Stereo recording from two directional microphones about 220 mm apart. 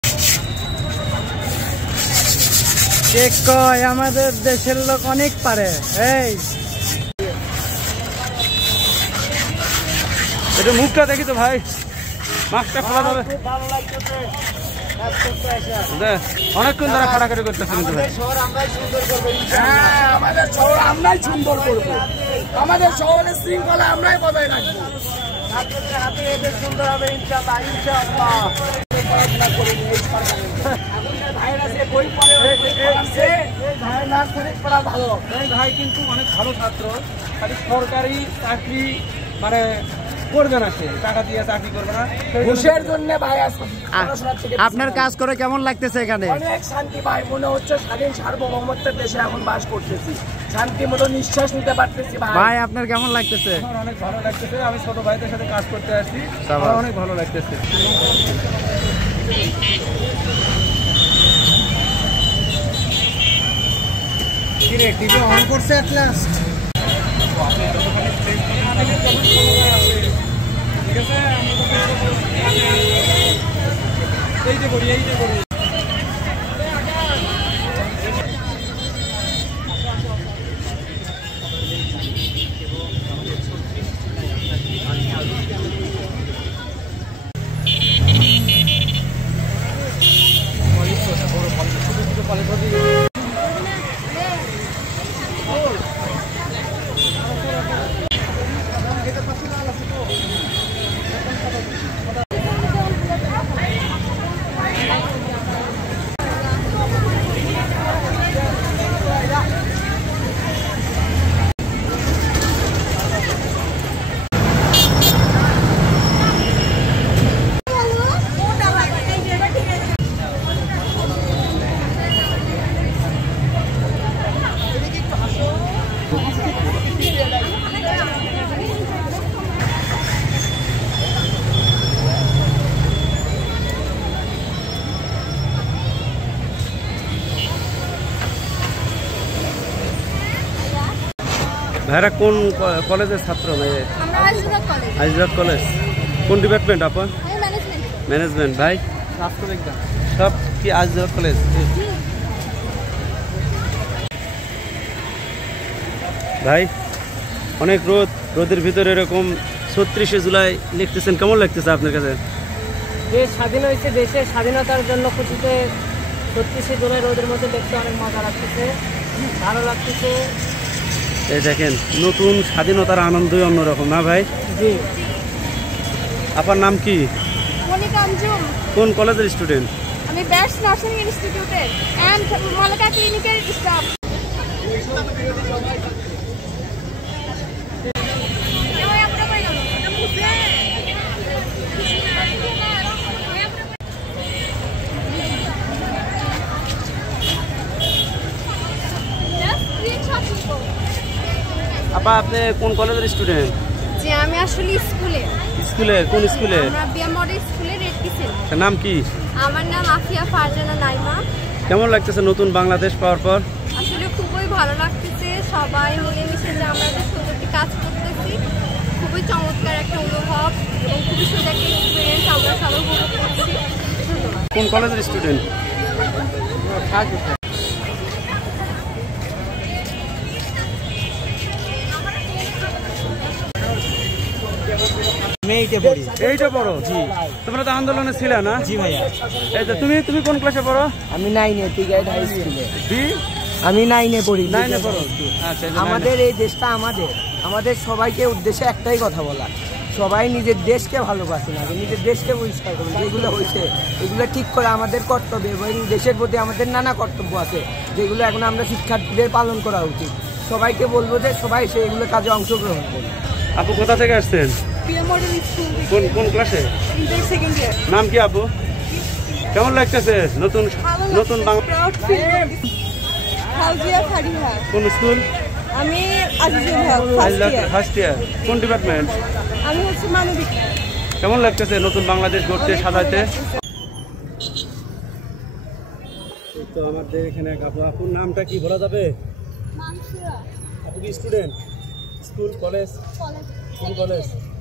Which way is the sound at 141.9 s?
5° left (ahead or behind).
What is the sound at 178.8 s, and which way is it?
Speech, centre (ahead or behind).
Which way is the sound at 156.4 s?
10° left (ahead or behind).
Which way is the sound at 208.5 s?
5° left (ahead or behind).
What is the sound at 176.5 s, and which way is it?
Speech, 5° left (ahead or behind).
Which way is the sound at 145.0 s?
10° left (ahead or behind).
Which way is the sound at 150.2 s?
5° left (ahead or behind).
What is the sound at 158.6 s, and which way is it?
Speech, 5° left (ahead or behind).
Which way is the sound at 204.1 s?
Centre (ahead or behind).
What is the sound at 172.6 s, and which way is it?
Speech, centre (ahead or behind).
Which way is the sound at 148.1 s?
Centre (ahead or behind).